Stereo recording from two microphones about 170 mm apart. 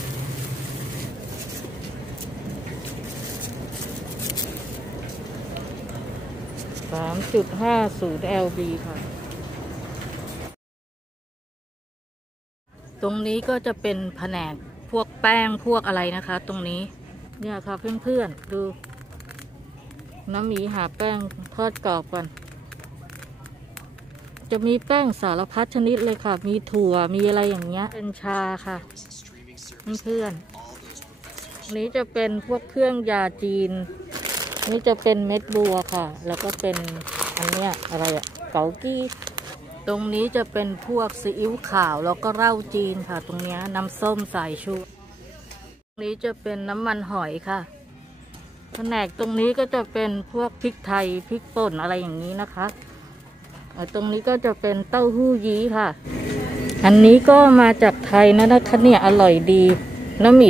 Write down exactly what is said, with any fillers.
สามจุดห้าศูนย์ แอล บี ค่ะตรงนี้ก็จะเป็นแผนกพวกแป้งพวกอะไรนะคะตรงนี้เนี่ยค่ะเพื่อนๆดูน้ำหมีหาแป้งทอดกรอบกันจะมีแป้งสารพัดชนิดเลยค่ะมีถั่วมีอะไรอย่างเงี้ยเป็นชาค่ะเพื่อนๆนี้จะเป็นพวกเครื่องยาจีนนี่จะเป็นเม็ดบัวค่ะแล้วก็เป็นอันเนี้ยอะไรอะเกากี้ตรงนี้จะเป็นพวกซีอิ๊วขาวแล้วก็เหล้าจีนค่ะตรงนี้น้ำส้มสายชูตรงนี้จะเป็นน้ำมันหอยค่ะแผนกตรงนี้ก็จะเป็นพวกพริกไทยพริกป่นอะไรอย่างนี้นะคะตรงนี้ก็จะเป็นเต้าหู้ยี้ค่ะอันนี้ก็มาจากไทยนะนะคะเนี่ยอร่อยดีน้ำหมี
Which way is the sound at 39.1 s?
25° right (ahead or behind).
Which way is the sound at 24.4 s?
30° right (ahead or behind).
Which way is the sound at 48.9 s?
Centre (ahead or behind).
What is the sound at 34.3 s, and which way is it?
Speech, 20° right (ahead or behind).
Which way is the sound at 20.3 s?
40° right (ahead or behind).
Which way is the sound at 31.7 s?
Centre (ahead or behind).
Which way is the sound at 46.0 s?
5° right (ahead or behind).